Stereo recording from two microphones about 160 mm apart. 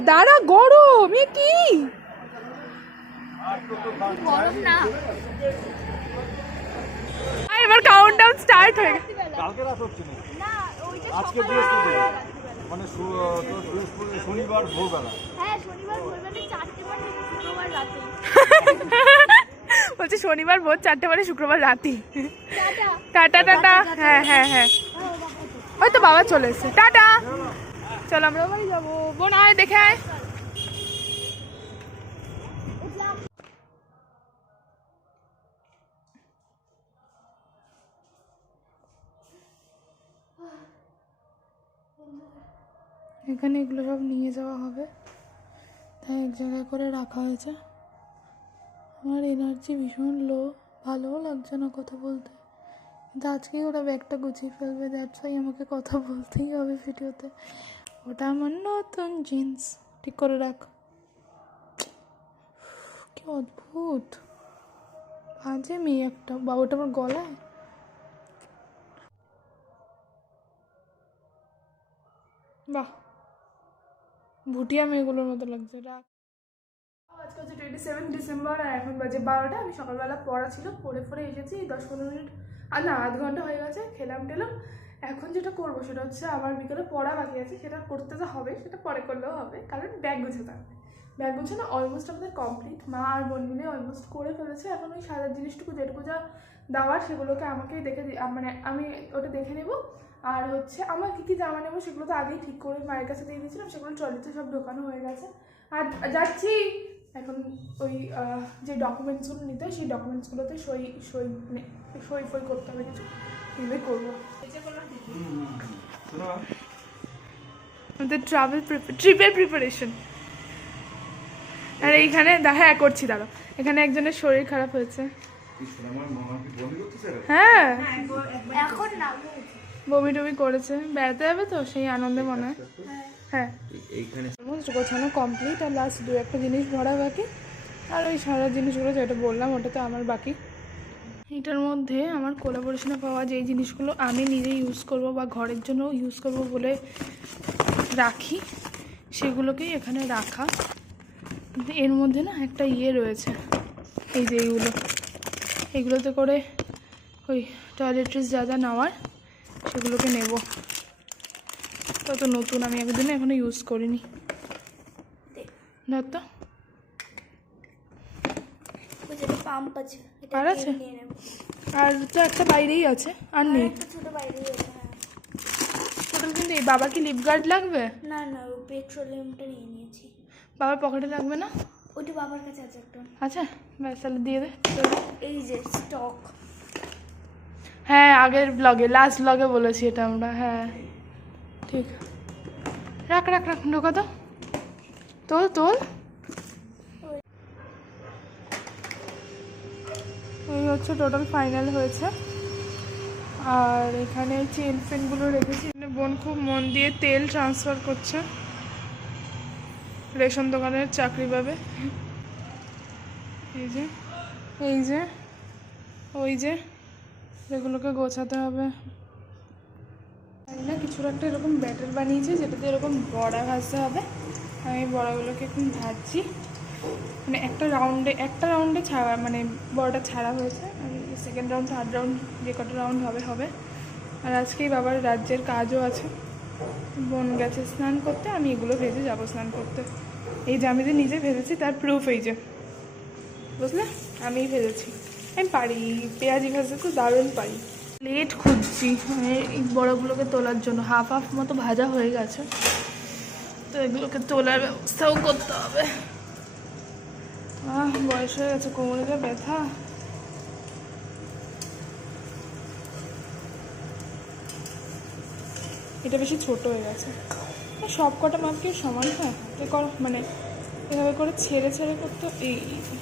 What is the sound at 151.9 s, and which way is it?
Speech, 30° left (ahead or behind).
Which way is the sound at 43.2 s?
15° left (ahead or behind).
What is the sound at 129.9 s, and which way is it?
A woman's voice, centre (ahead or behind).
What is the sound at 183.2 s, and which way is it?
Speech, 5° left (ahead or behind).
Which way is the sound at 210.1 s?
5° left (ahead or behind).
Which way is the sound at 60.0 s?
35° left (ahead or behind).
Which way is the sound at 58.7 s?
20° left (ahead or behind).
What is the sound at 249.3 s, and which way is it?
A woman's voice, 5° right (ahead or behind).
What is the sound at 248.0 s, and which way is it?
A woman's voice, 10° left (ahead or behind).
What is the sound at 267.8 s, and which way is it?
Speech, 35° left (ahead or behind).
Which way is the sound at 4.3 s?
90° left.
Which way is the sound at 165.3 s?
Centre (ahead or behind).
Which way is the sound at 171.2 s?
55° left (ahead or behind).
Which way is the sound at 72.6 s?
40° left (ahead or behind).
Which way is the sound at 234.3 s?
5° left (ahead or behind).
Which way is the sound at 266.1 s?
40° left (ahead or behind).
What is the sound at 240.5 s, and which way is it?
A woman's voice, 10° left (ahead or behind).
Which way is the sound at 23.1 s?
5° left (ahead or behind).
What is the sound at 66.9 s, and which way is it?
Speech, 15° left (ahead or behind).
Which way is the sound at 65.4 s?
20° left (ahead or behind).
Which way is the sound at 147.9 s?
5° right (ahead or behind).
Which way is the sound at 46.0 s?
25° left (ahead or behind).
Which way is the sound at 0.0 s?
25° right (ahead or behind).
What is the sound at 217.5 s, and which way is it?
Speech, 10° left (ahead or behind).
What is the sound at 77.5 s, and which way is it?
A woman's voice, 15° left (ahead or behind).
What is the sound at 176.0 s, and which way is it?
Crumpling, 25° left (ahead or behind).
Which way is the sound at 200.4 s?
10° left (ahead or behind).